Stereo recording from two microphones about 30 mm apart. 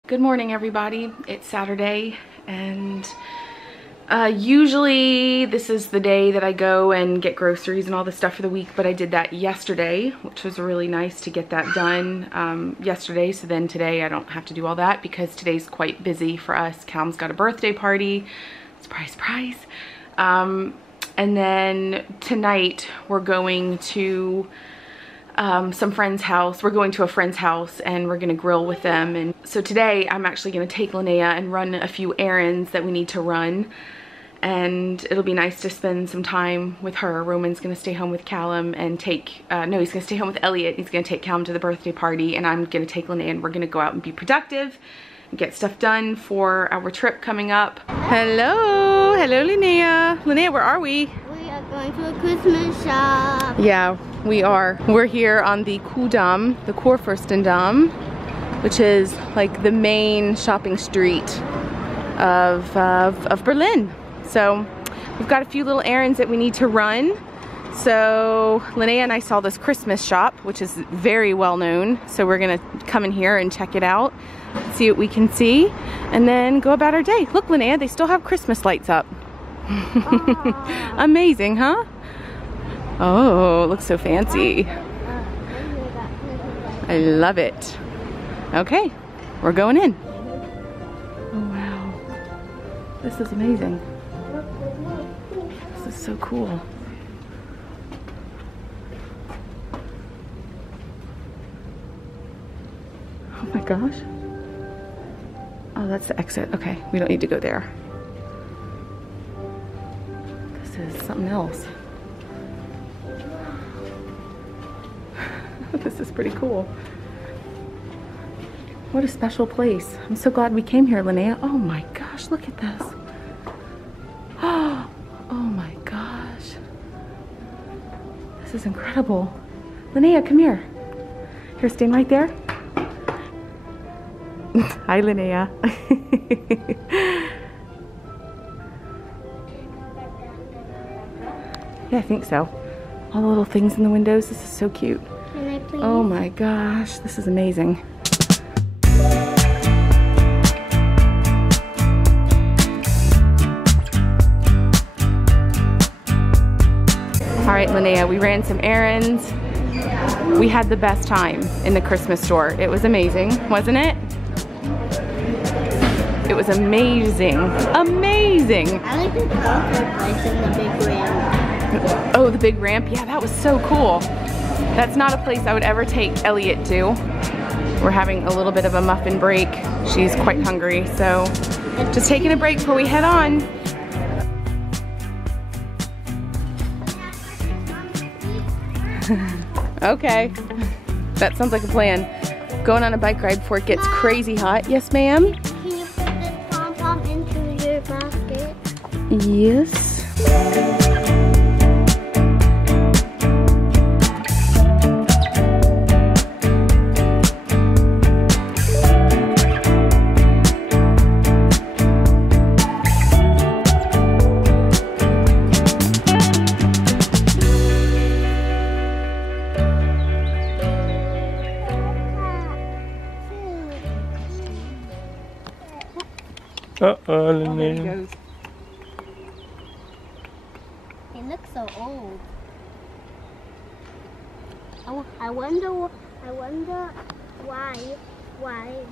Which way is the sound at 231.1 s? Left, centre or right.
Centre.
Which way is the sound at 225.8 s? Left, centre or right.
Left.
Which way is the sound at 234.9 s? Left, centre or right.
Centre.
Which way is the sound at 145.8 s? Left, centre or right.
Centre.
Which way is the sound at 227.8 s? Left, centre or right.
Left.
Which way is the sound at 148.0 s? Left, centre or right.
Centre.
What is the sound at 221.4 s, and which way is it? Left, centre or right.
Music, centre.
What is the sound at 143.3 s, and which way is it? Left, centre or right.
Speech, centre.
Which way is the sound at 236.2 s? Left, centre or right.
Left.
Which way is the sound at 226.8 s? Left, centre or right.
Centre.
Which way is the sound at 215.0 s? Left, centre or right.
Centre.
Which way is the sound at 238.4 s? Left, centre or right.
Left.